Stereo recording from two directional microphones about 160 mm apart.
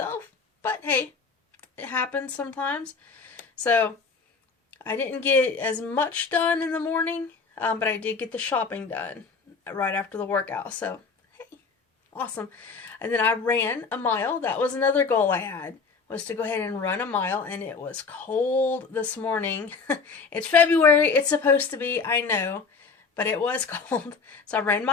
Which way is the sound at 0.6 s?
10° left (ahead or behind).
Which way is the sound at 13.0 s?
10° left (ahead or behind).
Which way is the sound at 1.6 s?
10° left (ahead or behind).